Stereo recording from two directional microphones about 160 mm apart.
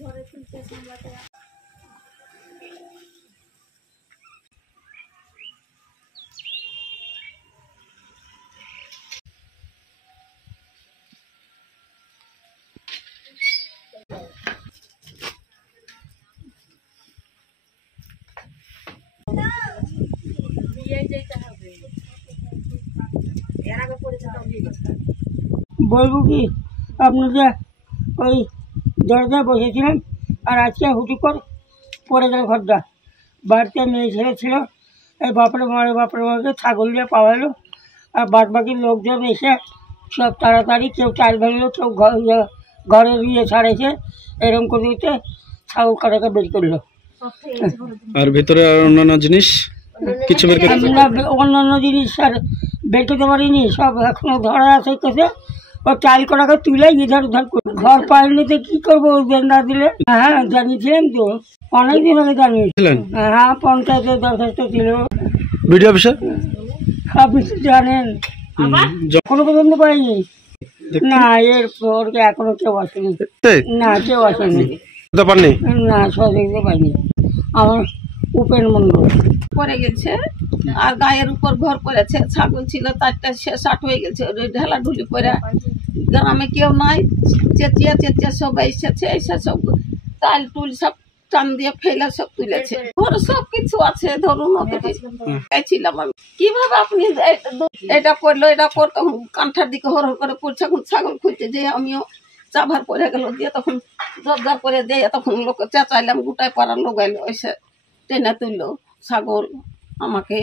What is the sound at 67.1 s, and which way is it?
Speech, 10° left (ahead or behind).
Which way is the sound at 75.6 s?
5° left (ahead or behind).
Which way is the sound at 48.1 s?
90° left.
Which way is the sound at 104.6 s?
5° left (ahead or behind).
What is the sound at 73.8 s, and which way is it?
Speech, 15° left (ahead or behind).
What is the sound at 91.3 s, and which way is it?
A woman's voice, 5° left (ahead or behind).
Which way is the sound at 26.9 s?
5° left (ahead or behind).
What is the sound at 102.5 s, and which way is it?
Speech, 5° left (ahead or behind).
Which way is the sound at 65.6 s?
5° right (ahead or behind).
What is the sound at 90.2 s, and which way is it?
A woman's voice, 5° right (ahead or behind).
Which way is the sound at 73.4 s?
5° right (ahead or behind).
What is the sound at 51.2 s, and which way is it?
Speech, 5° left (ahead or behind).